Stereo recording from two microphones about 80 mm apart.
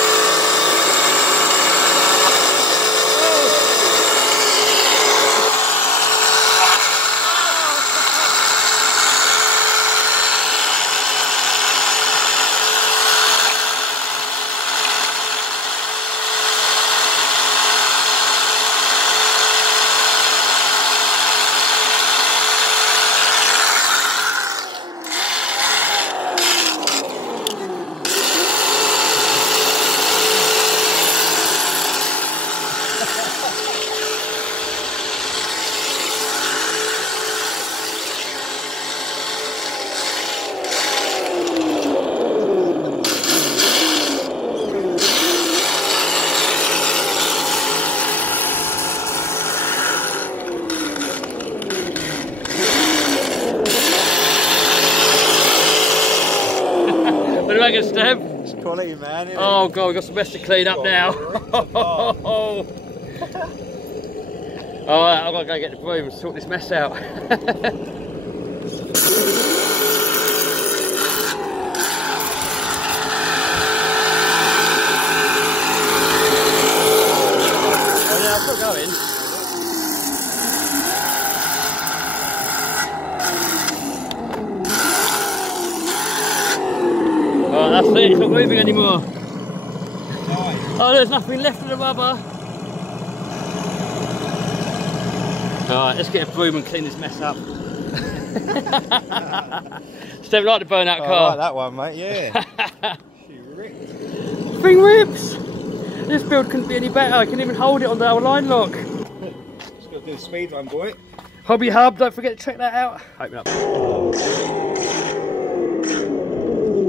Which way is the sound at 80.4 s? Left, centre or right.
Right.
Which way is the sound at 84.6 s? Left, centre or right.
Centre.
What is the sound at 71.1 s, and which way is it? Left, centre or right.
Filing, centre.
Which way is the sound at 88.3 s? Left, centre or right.
Left.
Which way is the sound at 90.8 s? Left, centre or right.
Left.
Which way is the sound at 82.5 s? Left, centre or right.
Right.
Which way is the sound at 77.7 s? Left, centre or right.
Right.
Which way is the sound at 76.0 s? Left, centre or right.
Centre.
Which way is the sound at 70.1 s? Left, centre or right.
Left.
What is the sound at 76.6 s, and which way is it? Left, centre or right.
Vehicle, centre.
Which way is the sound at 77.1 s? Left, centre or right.
Centre.